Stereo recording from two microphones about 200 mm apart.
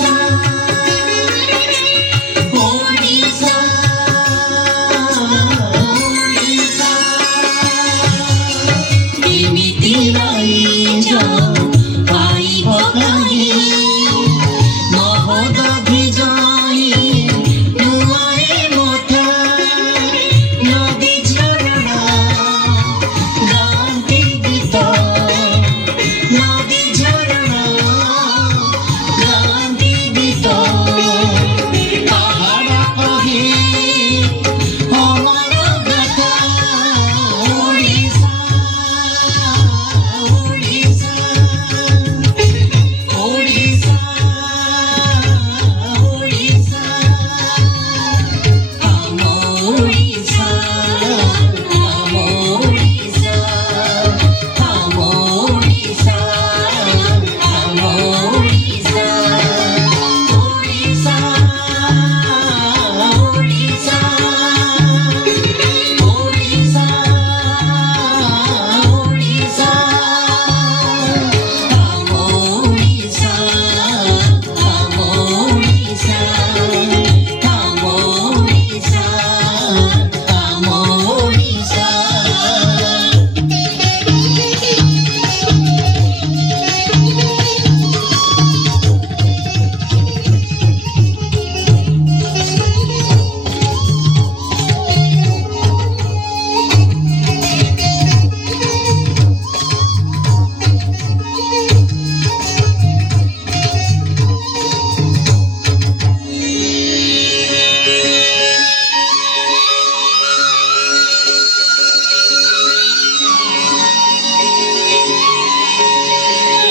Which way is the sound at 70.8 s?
40° right (ahead or behind).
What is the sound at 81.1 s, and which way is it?
Music, 20° right (ahead or behind).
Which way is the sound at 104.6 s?
35° right (ahead or behind).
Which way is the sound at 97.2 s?
35° right (ahead or behind).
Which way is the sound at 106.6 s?
35° right (ahead or behind).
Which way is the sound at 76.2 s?
45° right (ahead or behind).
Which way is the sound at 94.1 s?
25° right (ahead or behind).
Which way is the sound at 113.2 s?
40° right (ahead or behind).